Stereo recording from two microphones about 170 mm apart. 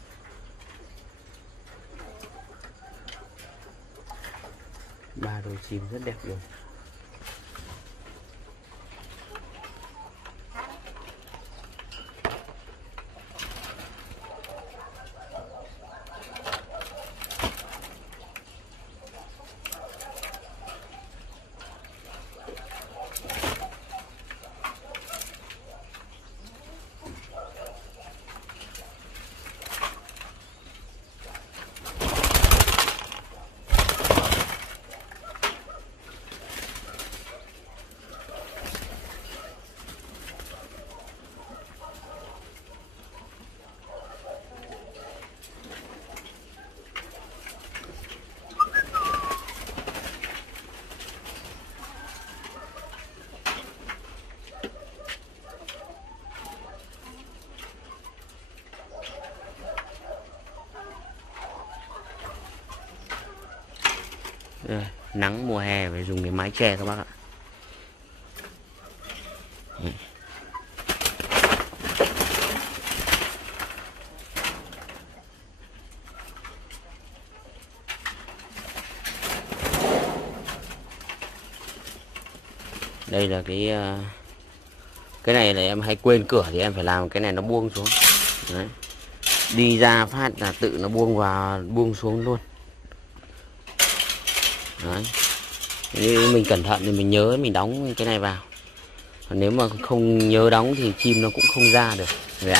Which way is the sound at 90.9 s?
Centre (ahead or behind).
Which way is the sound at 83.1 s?
10° right (ahead or behind).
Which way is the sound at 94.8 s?
Centre (ahead or behind).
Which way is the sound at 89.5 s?
15° right (ahead or behind).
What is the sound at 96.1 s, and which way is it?
Speech, centre (ahead or behind).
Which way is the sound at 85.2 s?
10° right (ahead or behind).